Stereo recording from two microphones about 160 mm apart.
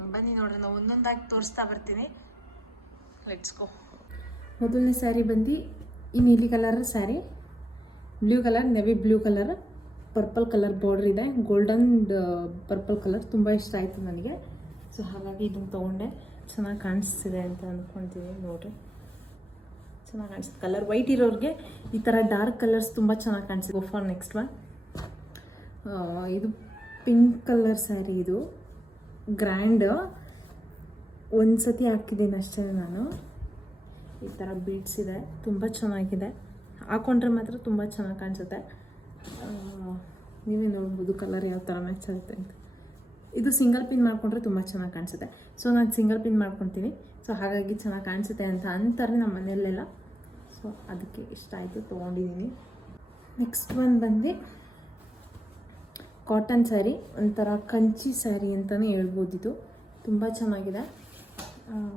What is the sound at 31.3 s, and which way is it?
A woman's voice, 25° left (ahead or behind).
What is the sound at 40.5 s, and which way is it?
A woman's voice, 20° left (ahead or behind).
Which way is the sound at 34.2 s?
15° left (ahead or behind).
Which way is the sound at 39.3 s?
35° left (ahead or behind).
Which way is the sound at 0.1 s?
20° left (ahead or behind).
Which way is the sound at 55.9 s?
20° left (ahead or behind).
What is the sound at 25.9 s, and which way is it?
A woman's voice, 20° left (ahead or behind).